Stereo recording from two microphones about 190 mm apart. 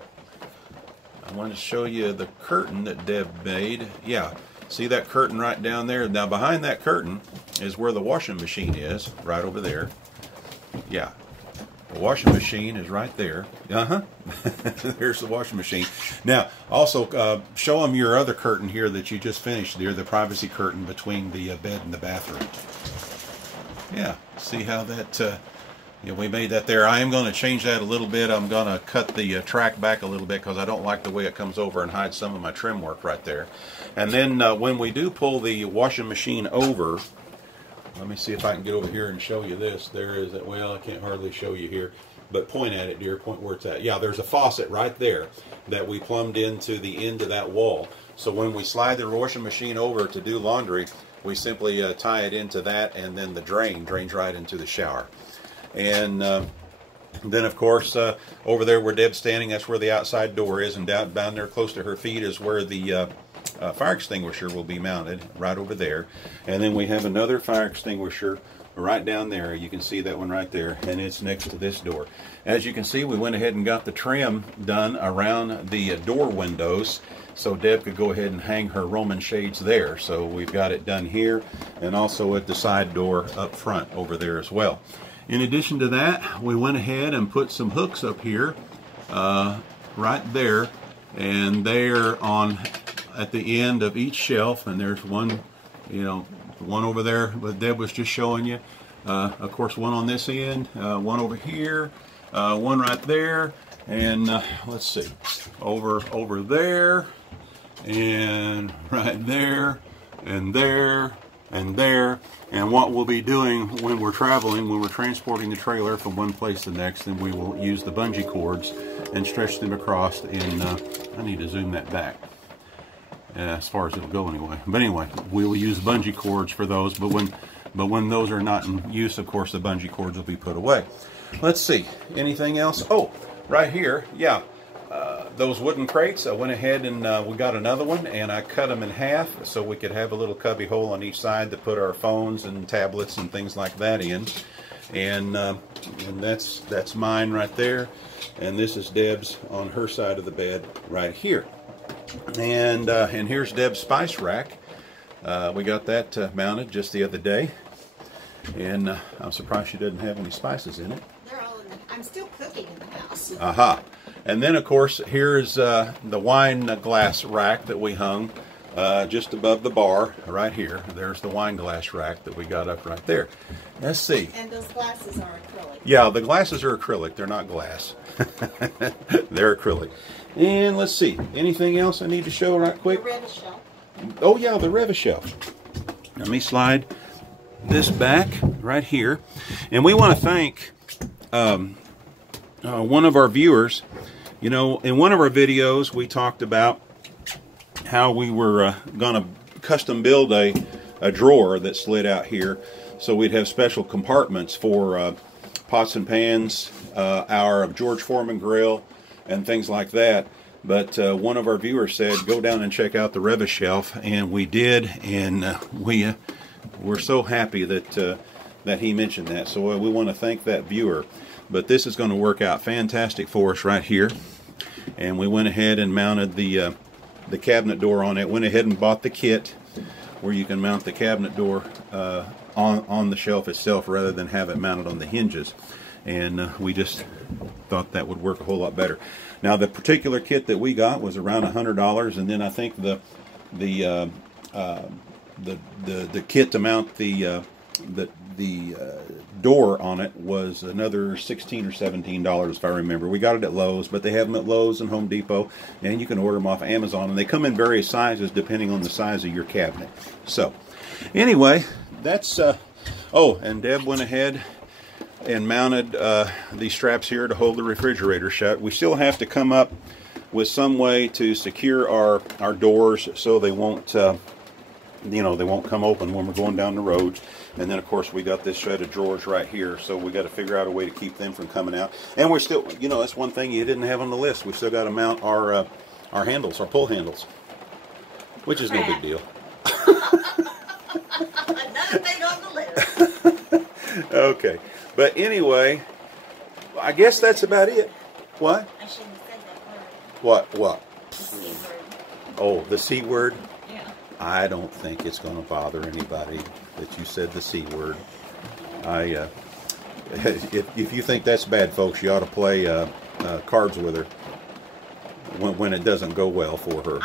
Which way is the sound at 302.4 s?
10° right (ahead or behind).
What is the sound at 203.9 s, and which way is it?
Speech, 5° right (ahead or behind).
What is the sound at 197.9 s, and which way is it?
Speech, 10° right (ahead or behind).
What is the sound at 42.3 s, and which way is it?
Speech, 35° right (ahead or behind).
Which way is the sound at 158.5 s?
10° right (ahead or behind).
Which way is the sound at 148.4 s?
35° left (ahead or behind).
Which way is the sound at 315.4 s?
15° right (ahead or behind).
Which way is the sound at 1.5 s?
5° right (ahead or behind).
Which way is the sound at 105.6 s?
10° right (ahead or behind).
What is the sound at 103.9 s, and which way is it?
Speech, 20° right (ahead or behind).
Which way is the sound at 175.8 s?
10° right (ahead or behind).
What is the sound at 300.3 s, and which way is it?
Speech, 20° right (ahead or behind).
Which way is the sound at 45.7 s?
35° right (ahead or behind).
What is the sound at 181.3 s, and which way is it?
Speech, 25° right (ahead or behind).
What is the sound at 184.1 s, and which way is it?
Speech, 20° right (ahead or behind).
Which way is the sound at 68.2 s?
10° right (ahead or behind).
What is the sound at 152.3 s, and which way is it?
Speech, 15° left (ahead or behind).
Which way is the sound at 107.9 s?
35° right (ahead or behind).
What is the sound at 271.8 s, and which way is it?
Speech, 5° right (ahead or behind).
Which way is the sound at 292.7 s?
10° right (ahead or behind).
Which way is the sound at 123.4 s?
10° right (ahead or behind).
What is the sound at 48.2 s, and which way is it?
Speech, 25° right (ahead or behind).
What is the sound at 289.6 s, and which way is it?
Laughter, 25° right (ahead or behind).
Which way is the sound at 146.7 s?
Centre (ahead or behind).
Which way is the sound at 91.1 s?
5° right (ahead or behind).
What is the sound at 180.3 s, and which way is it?
Speech, 25° right (ahead or behind).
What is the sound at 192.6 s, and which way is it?
Speech, 5° right (ahead or behind).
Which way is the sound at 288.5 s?
25° right (ahead or behind).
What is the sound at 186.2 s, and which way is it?
Speech, 5° right (ahead or behind).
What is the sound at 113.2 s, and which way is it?
Speech, 15° right (ahead or behind).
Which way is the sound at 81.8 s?
20° right (ahead or behind).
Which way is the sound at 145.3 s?
15° left (ahead or behind).